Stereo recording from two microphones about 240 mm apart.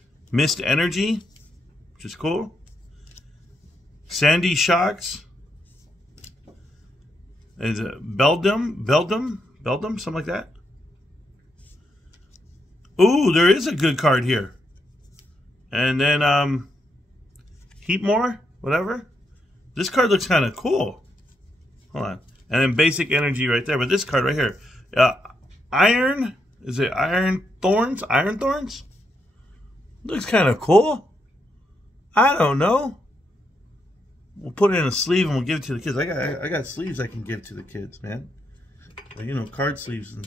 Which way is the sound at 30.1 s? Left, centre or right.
Centre.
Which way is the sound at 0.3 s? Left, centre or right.
Centre.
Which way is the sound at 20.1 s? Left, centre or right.
Centre.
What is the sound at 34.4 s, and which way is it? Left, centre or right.
Speech, centre.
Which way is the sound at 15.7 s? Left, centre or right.
Centre.